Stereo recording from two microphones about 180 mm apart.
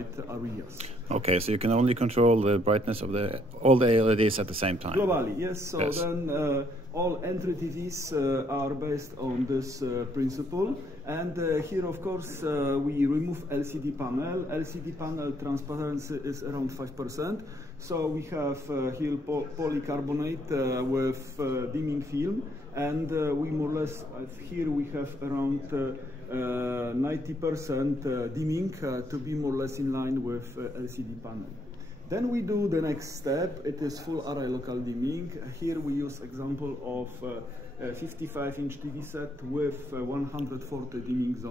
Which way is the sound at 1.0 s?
35° right (ahead or behind).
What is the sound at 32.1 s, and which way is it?
A man's voice, 15° right (ahead or behind).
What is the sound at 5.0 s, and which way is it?
Speech, 15° right (ahead or behind).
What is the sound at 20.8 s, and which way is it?
Speech, 15° right (ahead or behind).